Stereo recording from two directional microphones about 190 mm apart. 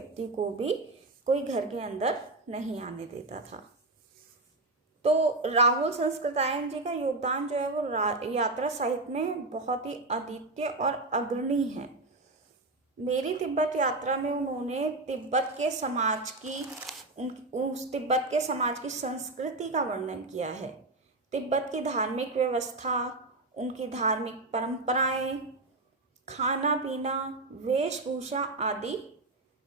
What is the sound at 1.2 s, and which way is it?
A woman's voice, 35° right (ahead or behind).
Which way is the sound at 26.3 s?
35° right (ahead or behind).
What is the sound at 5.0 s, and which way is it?
A woman's voice, 35° right (ahead or behind).